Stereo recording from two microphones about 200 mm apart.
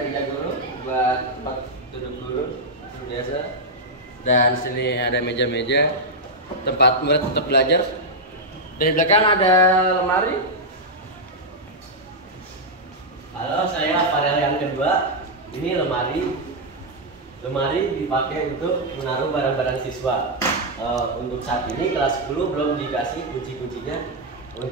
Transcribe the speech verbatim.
Pindah guru buat tempat duduk guru biasa. Dan sini ada meja-meja tempat murid untuk belajar. Dari belakang ada lemari. Halo, saya Farel yang kedua. Ini lemari. Lemari dipakai untuk menaruh barang-barang siswa. Uh, untuk saat ini kelas sepuluh belum dikasih kunci-kuncinya.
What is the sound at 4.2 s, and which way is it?
Speech, 35° left (ahead or behind).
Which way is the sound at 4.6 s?
55° left (ahead or behind).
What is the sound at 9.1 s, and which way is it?
Speech, 25° left (ahead or behind).